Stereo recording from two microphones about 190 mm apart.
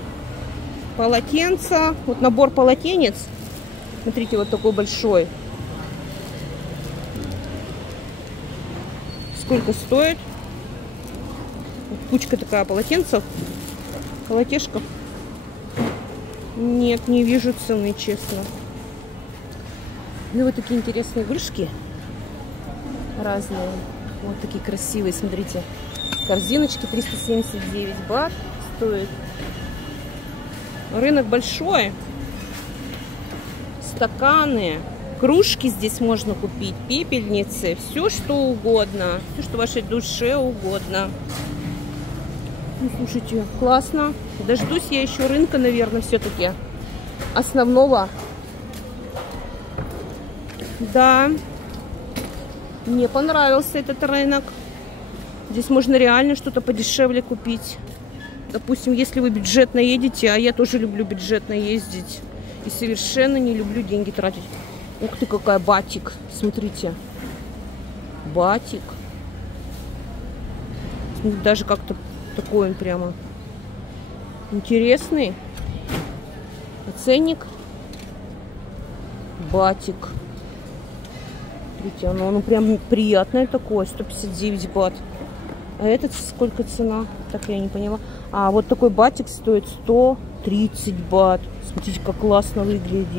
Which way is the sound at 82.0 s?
20° left (ahead or behind).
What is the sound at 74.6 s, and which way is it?
Speech, 35° left (ahead or behind).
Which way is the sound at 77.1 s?
30° left (ahead or behind).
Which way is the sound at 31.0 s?
40° left (ahead or behind).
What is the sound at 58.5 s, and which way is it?
Speech, 60° left (ahead or behind).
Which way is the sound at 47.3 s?
25° left (ahead or behind).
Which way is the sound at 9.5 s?
40° left (ahead or behind).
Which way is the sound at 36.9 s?
30° left (ahead or behind).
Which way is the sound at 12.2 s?
40° left (ahead or behind).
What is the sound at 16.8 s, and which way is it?
Speech, 35° left (ahead or behind).